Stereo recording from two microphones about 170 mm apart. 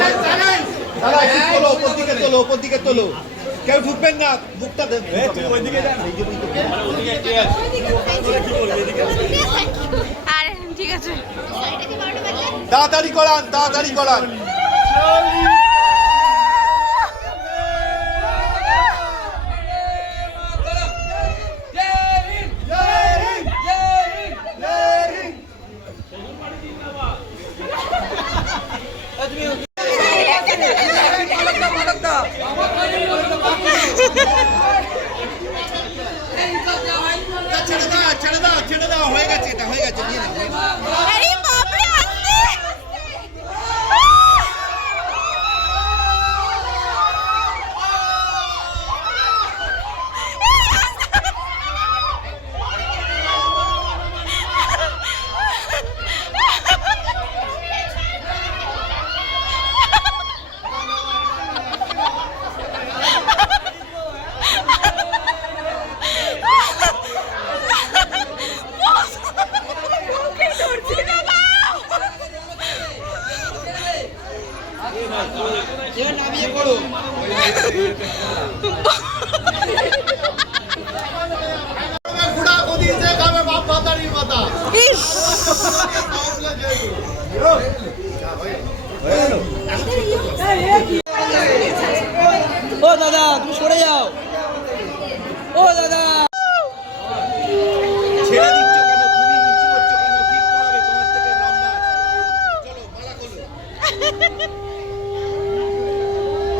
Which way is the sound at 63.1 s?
5° left (ahead or behind).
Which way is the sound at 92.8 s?
35° right (ahead or behind).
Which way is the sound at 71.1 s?
30° left (ahead or behind).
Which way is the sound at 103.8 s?
20° left (ahead or behind).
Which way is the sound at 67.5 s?
15° left (ahead or behind).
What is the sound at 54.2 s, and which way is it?
Snicker, 10° left (ahead or behind).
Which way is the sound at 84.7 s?
30° right (ahead or behind).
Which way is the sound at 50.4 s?
10° left (ahead or behind).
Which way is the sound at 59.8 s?
10° left (ahead or behind).